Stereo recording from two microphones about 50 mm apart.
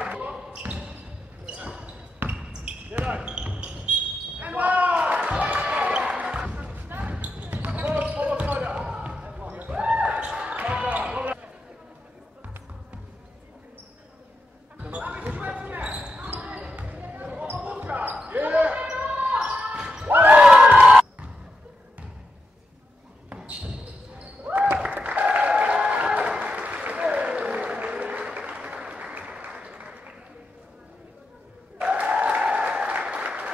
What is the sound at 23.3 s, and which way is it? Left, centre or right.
Basketball bounce, right.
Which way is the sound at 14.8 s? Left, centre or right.
Right.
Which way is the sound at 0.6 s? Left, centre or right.
Right.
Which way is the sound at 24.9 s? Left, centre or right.
Right.